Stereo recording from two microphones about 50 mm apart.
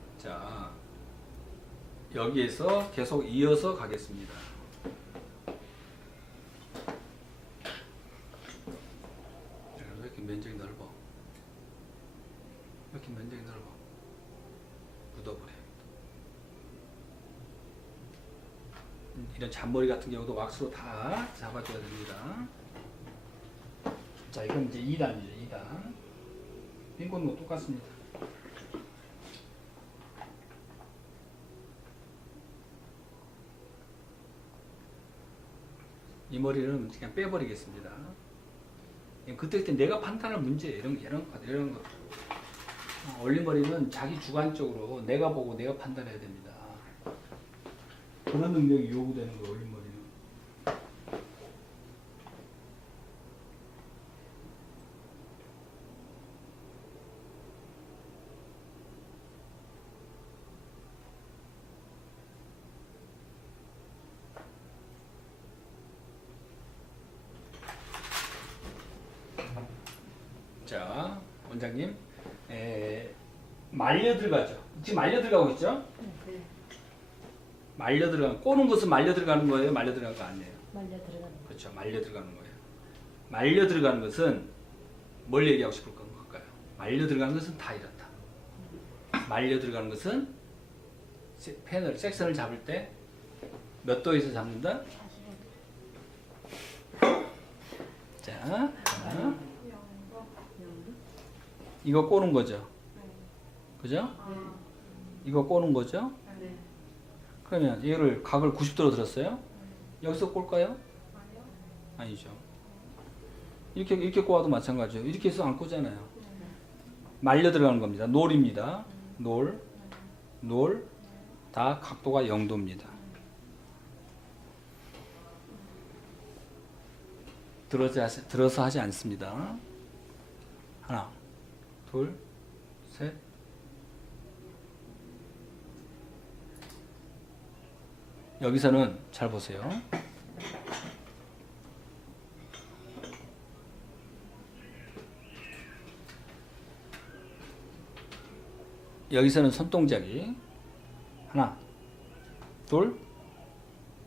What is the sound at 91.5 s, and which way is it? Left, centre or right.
Speech, centre.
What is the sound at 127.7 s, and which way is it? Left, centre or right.
Speech, centre.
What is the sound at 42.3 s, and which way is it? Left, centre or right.
Dog, centre.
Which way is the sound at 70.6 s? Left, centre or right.
Centre.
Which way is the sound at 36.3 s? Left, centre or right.
Centre.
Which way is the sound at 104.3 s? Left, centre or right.
Centre.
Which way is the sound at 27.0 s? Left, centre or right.
Centre.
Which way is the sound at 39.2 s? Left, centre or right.
Centre.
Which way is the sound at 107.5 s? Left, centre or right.
Centre.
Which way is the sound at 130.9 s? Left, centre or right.
Centre.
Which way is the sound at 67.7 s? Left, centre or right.
Centre.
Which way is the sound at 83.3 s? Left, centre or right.
Centre.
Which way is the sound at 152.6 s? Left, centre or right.
Centre.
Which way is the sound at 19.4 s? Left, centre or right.
Centre.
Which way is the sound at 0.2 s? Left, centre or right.
Centre.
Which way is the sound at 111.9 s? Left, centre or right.
Centre.